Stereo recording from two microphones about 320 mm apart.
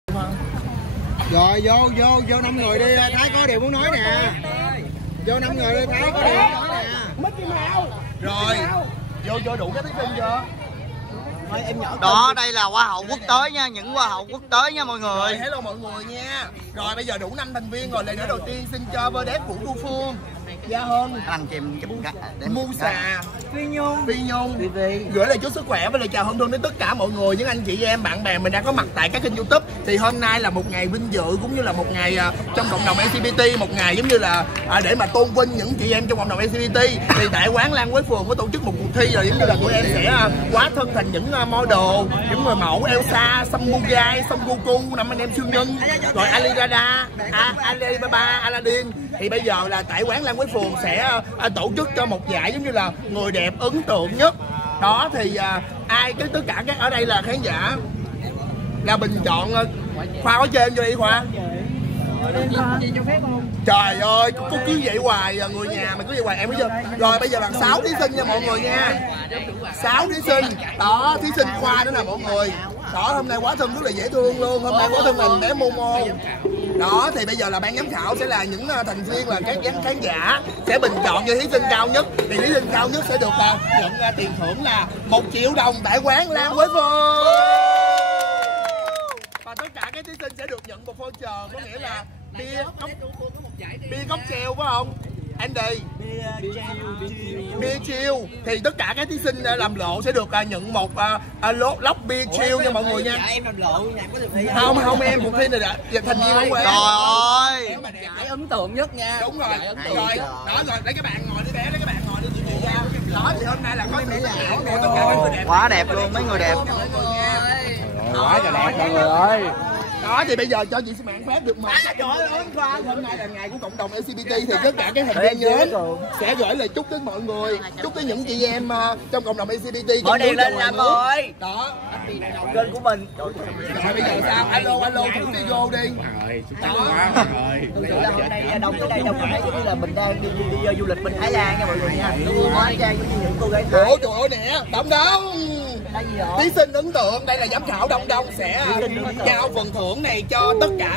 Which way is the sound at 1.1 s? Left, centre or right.
Left.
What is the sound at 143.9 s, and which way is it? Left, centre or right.
Speech, centre.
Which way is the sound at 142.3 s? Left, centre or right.
Left.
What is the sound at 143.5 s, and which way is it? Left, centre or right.
Speech, centre.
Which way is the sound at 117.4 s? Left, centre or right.
Left.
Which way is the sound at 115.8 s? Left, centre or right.
Centre.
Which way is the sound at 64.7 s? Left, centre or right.
Centre.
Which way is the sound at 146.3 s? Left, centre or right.
Centre.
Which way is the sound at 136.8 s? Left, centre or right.
Right.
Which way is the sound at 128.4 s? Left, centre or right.
Centre.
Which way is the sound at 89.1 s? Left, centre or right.
Centre.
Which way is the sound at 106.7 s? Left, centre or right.
Centre.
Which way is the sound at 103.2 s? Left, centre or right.
Centre.